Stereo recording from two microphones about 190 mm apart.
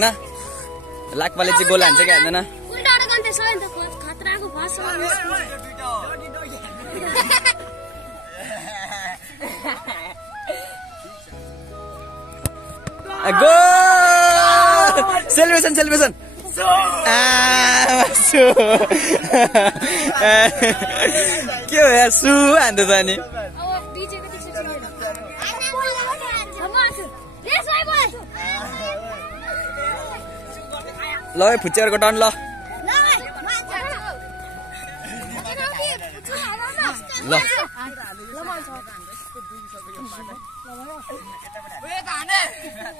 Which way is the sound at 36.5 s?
15° left (ahead or behind).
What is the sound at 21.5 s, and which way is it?
Speech, 10° left (ahead or behind).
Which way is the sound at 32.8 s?
65° right (ahead or behind).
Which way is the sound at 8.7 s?
10° left (ahead or behind).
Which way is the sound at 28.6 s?
10° left (ahead or behind).